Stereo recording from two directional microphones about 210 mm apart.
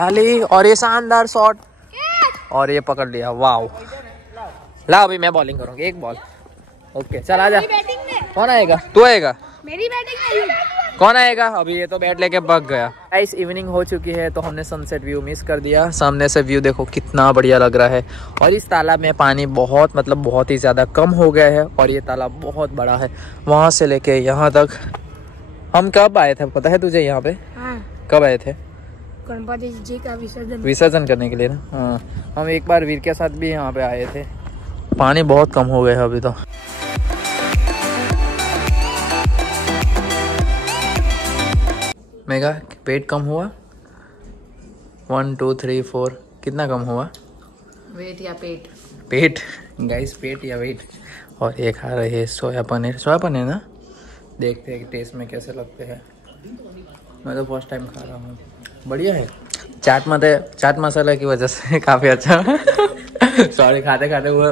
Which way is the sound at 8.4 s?
15° right (ahead or behind).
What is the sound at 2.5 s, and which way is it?
Speech, 10° right (ahead or behind).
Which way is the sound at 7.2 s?
10° right (ahead or behind).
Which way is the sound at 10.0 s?
45° right (ahead or behind).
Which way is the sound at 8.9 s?
Centre (ahead or behind).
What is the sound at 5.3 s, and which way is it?
A man's voice, 35° right (ahead or behind).